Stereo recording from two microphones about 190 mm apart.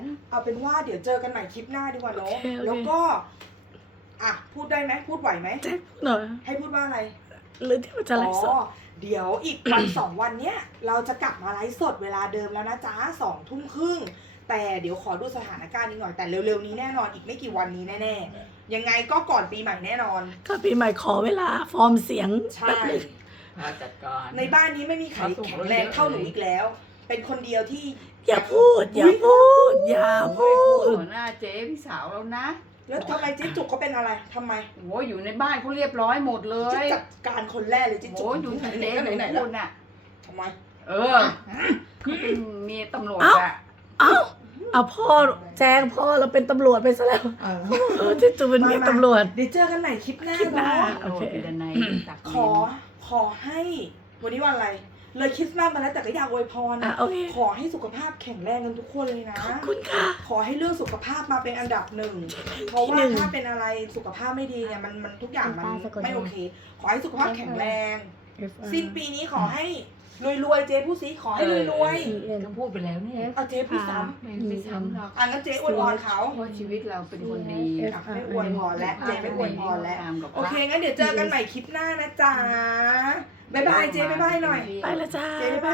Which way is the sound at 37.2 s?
45° right (ahead or behind).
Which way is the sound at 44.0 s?
Centre (ahead or behind).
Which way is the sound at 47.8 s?
10° right (ahead or behind).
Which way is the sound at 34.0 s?
30° right (ahead or behind).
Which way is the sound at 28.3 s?
Centre (ahead or behind).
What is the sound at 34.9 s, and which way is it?
Speech, 10° right (ahead or behind).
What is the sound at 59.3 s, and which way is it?
Speech, 5° right (ahead or behind).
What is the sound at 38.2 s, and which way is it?
Speech, 10° right (ahead or behind).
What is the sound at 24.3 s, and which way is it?
A woman's voice, 45° right (ahead or behind).